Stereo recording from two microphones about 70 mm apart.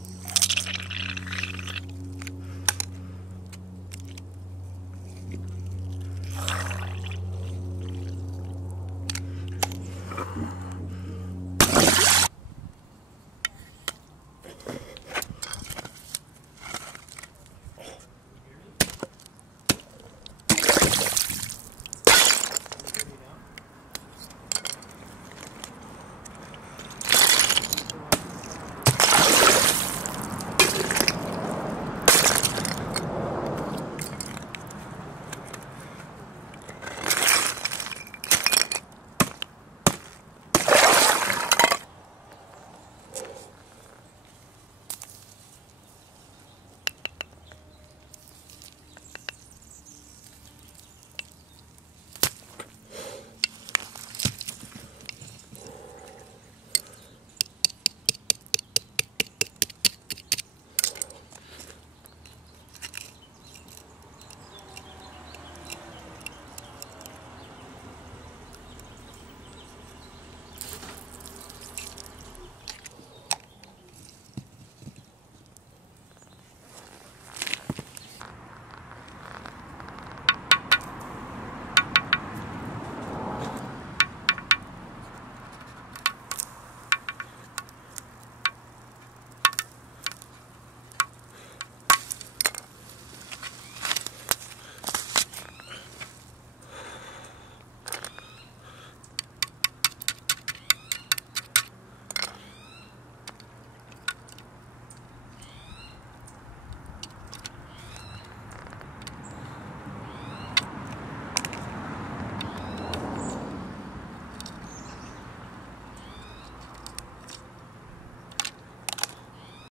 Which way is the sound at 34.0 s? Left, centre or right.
Right.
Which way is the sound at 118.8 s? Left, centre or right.
Right.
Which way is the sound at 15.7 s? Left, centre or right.
Right.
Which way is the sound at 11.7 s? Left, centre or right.
Right.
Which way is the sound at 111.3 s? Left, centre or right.
Right.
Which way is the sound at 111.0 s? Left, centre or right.
Centre.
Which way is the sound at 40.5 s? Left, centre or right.
Right.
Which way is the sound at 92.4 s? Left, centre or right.
Right.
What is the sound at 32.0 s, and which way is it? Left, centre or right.
Breaking, right.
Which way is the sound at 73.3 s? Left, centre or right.
Right.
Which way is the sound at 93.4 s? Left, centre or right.
Right.